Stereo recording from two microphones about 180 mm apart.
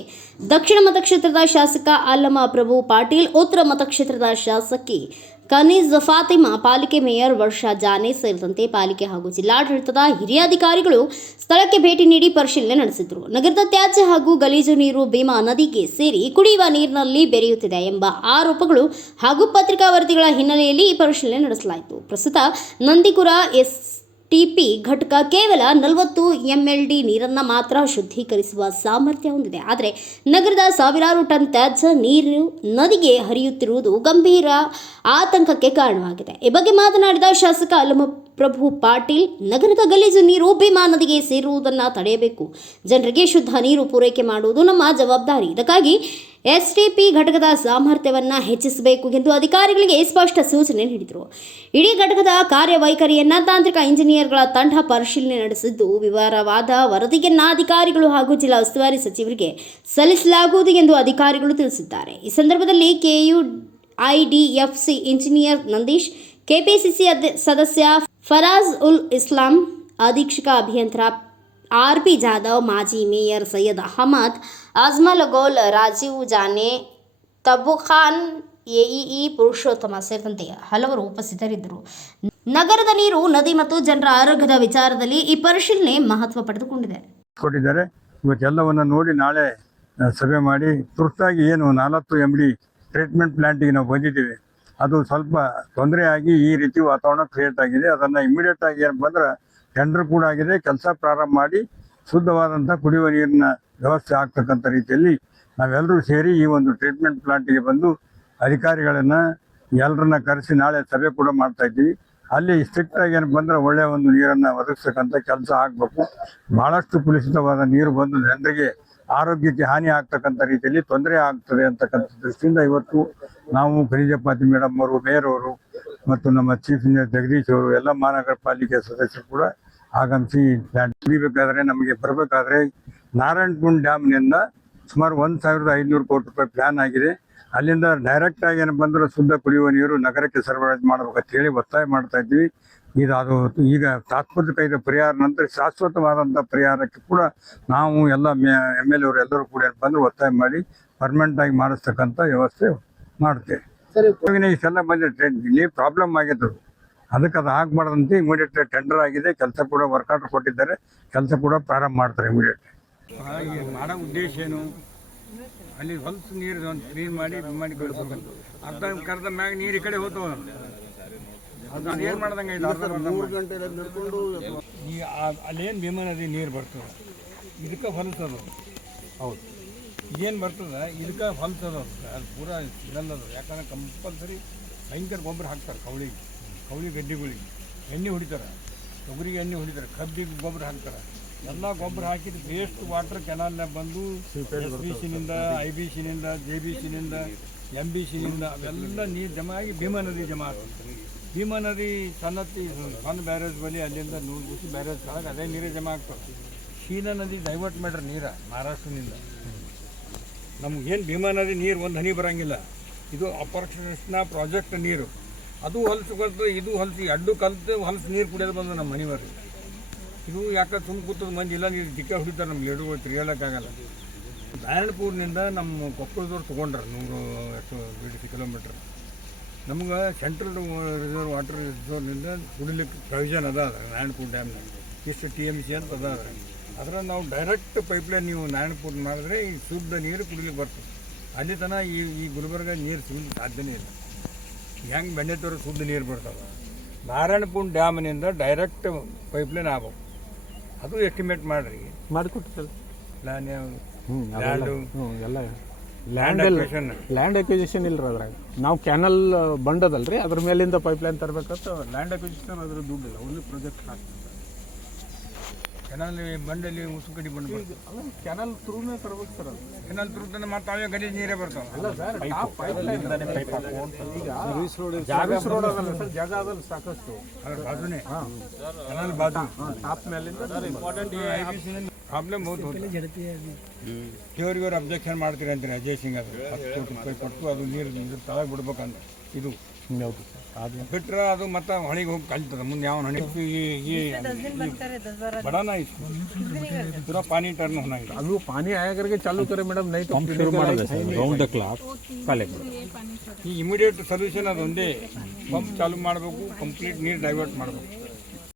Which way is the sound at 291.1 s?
45° right (ahead or behind).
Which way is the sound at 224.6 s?
35° right (ahead or behind).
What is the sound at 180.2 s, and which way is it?
Speech, 30° right (ahead or behind).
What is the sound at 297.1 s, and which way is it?
Speech, 30° right (ahead or behind).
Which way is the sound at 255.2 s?
20° left (ahead or behind).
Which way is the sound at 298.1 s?
5° right (ahead or behind).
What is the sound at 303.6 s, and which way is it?
Speech, 35° right (ahead or behind).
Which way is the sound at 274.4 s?
15° left (ahead or behind).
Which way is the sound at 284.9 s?
35° right (ahead or behind).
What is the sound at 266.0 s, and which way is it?
Speech, 5° right (ahead or behind).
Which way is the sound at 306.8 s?
35° right (ahead or behind).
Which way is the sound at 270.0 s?
10° right (ahead or behind).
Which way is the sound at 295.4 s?
35° right (ahead or behind).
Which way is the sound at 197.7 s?
35° right (ahead or behind).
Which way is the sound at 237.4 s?
40° right (ahead or behind).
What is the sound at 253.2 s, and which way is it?
Speech, 15° right (ahead or behind).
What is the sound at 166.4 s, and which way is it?
Speech, 15° right (ahead or behind).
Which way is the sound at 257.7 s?
30° left (ahead or behind).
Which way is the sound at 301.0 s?
40° right (ahead or behind).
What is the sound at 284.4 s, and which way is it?
Speech, 35° right (ahead or behind).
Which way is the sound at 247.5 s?
10° right (ahead or behind).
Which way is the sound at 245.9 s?
15° right (ahead or behind).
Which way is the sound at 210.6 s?
40° right (ahead or behind).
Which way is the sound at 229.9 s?
35° right (ahead or behind).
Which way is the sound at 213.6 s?
35° right (ahead or behind).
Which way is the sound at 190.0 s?
35° right (ahead or behind).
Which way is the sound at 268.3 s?
5° left (ahead or behind).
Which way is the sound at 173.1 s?
15° left (ahead or behind).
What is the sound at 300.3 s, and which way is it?
Speech, 55° right (ahead or behind).